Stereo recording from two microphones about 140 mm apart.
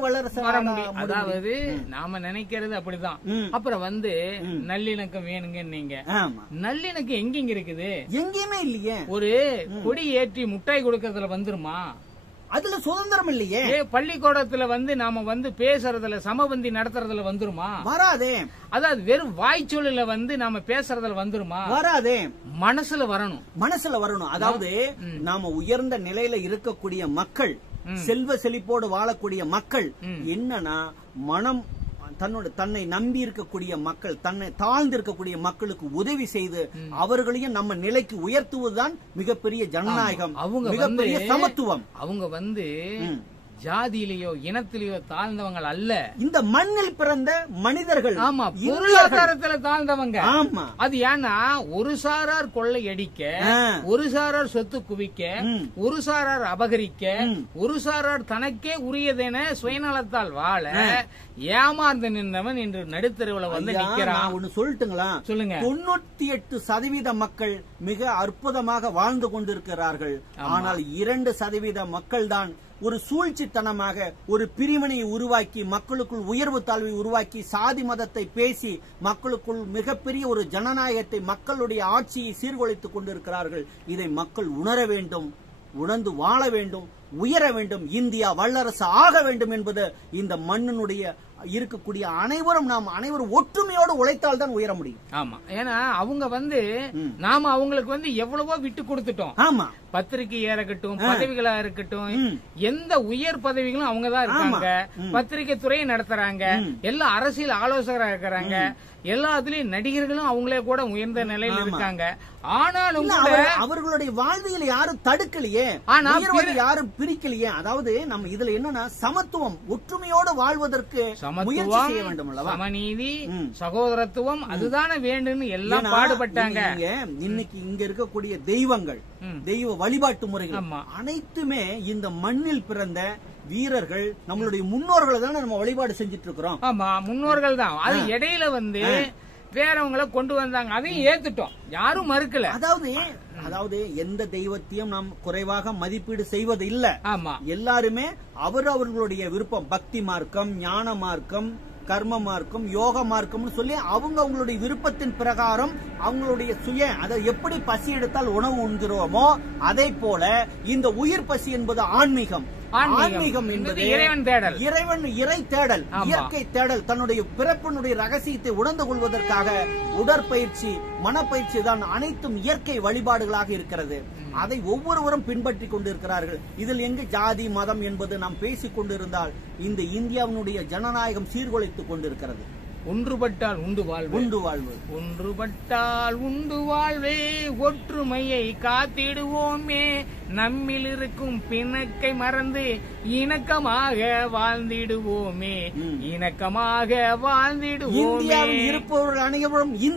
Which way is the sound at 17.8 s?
25° right (ahead or behind).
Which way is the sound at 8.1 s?
25° right (ahead or behind).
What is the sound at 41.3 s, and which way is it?
Speech, 25° right (ahead or behind).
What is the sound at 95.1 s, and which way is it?
Speech, 5° left (ahead or behind).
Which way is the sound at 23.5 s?
25° right (ahead or behind).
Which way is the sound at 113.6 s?
25° right (ahead or behind).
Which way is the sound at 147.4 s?
25° right (ahead or behind).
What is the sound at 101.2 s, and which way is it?
Speech, 10° left (ahead or behind).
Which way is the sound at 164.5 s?
25° right (ahead or behind).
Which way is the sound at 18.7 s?
10° left (ahead or behind).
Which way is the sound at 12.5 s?
20° right (ahead or behind).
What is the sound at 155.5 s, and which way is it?
A man's voice, 25° right (ahead or behind).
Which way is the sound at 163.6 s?
10° left (ahead or behind).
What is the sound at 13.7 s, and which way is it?
A man's voice, 10° left (ahead or behind).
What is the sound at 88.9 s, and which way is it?
A man's voice, 25° right (ahead or behind).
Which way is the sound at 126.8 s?
25° right (ahead or behind).